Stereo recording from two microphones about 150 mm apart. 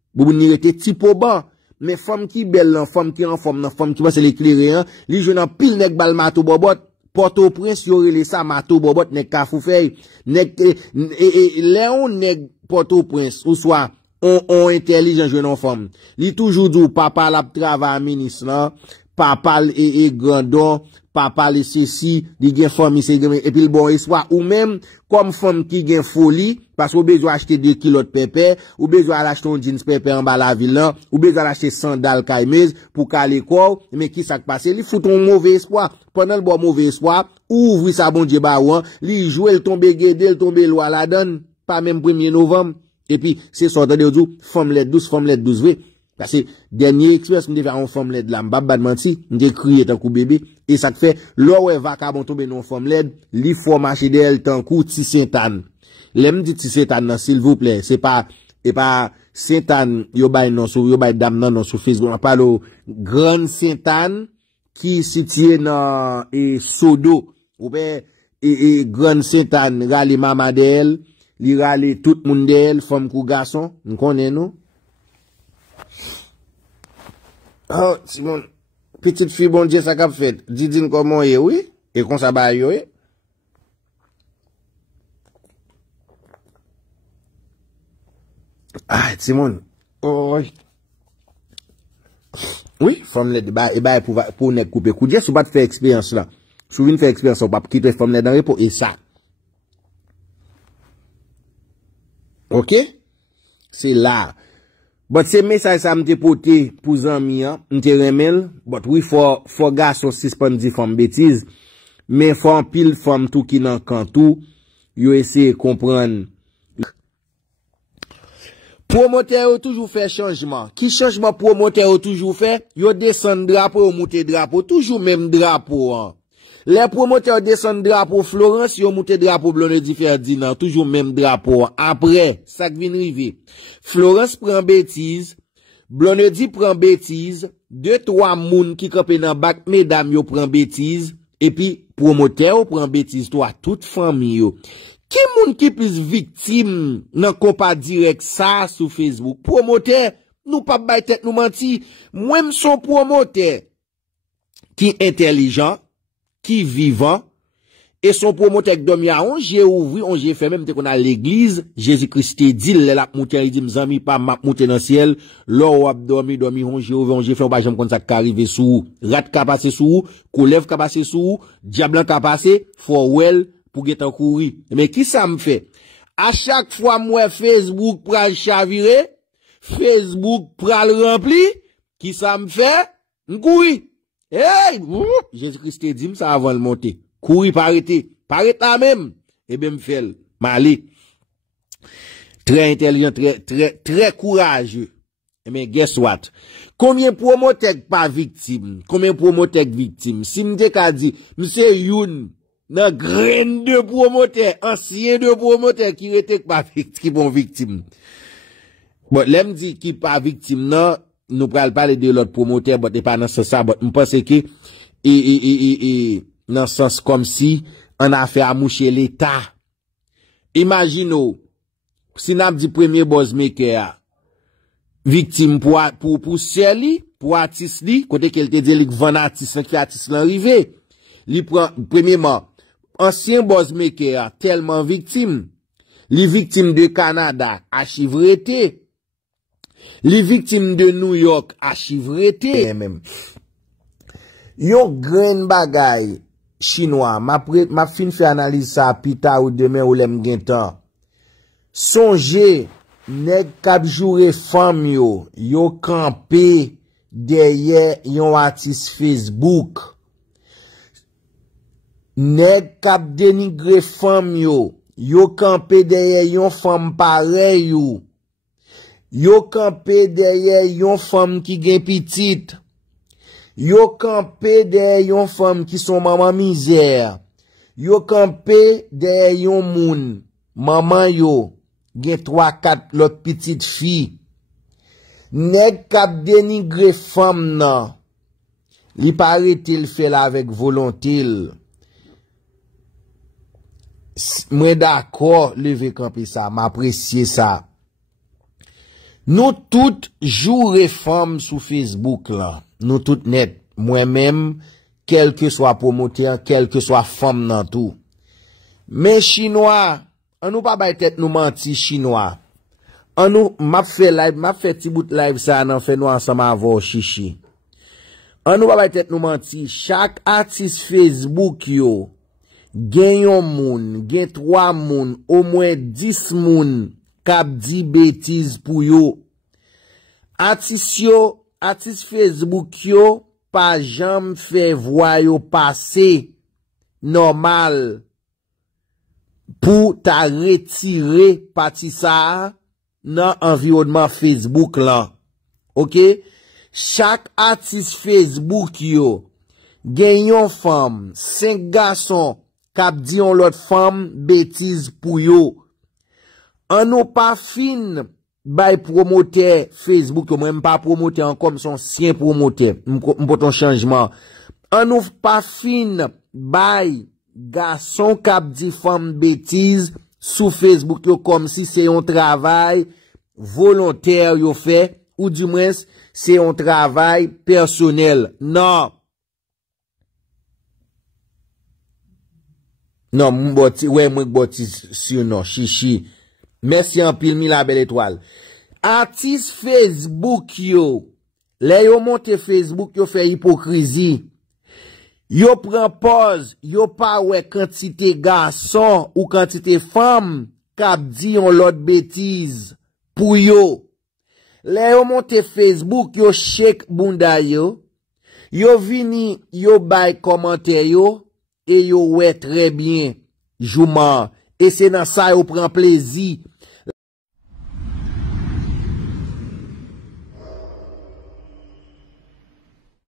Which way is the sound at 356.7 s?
30° left (ahead or behind).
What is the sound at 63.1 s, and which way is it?
A man's voice, 30° left (ahead or behind).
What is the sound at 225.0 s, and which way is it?
Speech, 40° left (ahead or behind).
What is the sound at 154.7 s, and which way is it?
Speech, 50° left (ahead or behind).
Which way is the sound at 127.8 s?
35° left (ahead or behind).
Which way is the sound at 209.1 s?
50° left (ahead or behind).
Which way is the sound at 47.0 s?
30° left (ahead or behind).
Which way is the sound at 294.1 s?
30° left (ahead or behind).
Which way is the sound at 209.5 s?
35° left (ahead or behind).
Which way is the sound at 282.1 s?
30° left (ahead or behind).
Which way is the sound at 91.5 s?
30° left (ahead or behind).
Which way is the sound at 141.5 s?
25° left (ahead or behind).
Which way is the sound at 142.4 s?
35° left (ahead or behind).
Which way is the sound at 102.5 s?
25° left (ahead or behind).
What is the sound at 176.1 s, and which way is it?
Speech, 35° left (ahead or behind).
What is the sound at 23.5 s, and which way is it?
Speech, 20° left (ahead or behind).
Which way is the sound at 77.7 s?
30° left (ahead or behind).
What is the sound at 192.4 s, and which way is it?
Speech, 55° left (ahead or behind).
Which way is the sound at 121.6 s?
40° left (ahead or behind).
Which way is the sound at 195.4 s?
45° left (ahead or behind).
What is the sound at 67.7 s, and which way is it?
Speech, 20° left (ahead or behind).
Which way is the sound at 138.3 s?
30° left (ahead or behind).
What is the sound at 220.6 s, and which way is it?
A man's voice, 35° left (ahead or behind).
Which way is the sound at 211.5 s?
45° left (ahead or behind).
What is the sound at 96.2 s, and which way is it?
Speech, 10° left (ahead or behind).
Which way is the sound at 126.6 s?
30° left (ahead or behind).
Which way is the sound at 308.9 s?
30° left (ahead or behind).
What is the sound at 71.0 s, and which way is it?
Speech, 15° left (ahead or behind).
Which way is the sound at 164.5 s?
45° left (ahead or behind).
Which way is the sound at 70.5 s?
30° left (ahead or behind).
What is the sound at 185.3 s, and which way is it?
Speech, 35° left (ahead or behind).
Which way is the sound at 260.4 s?
20° left (ahead or behind).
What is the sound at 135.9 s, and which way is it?
Speech, 30° left (ahead or behind).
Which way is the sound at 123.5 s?
40° left (ahead or behind).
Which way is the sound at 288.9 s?
30° left (ahead or behind).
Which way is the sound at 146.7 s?
30° left (ahead or behind).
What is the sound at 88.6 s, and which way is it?
Speech, 25° left (ahead or behind).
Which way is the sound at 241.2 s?
40° left (ahead or behind).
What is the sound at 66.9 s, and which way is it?
A man's voice, 40° left (ahead or behind).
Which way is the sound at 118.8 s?
45° left (ahead or behind).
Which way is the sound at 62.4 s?
15° left (ahead or behind).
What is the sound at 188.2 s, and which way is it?
Speech, 45° left (ahead or behind).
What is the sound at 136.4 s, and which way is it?
Speech, 45° left (ahead or behind).